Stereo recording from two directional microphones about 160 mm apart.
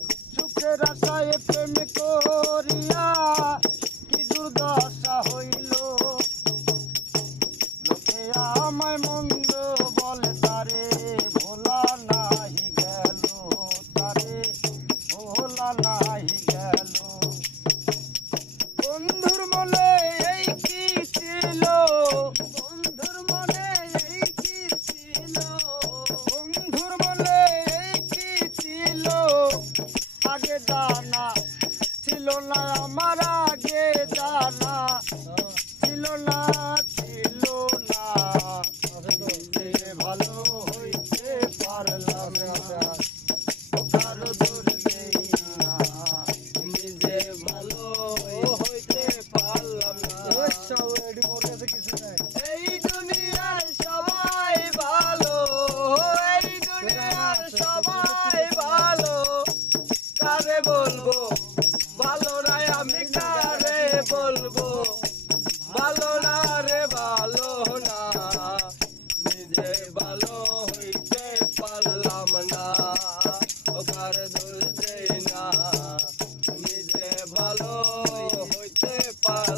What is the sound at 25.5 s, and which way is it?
Music, 5° right (ahead or behind).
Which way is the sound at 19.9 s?
10° right (ahead or behind).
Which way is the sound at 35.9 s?
10° right (ahead or behind).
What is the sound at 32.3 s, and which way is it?
Music, 5° right (ahead or behind).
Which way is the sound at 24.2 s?
15° right (ahead or behind).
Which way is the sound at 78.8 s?
15° left (ahead or behind).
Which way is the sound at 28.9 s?
10° right (ahead or behind).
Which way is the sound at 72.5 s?
10° left (ahead or behind).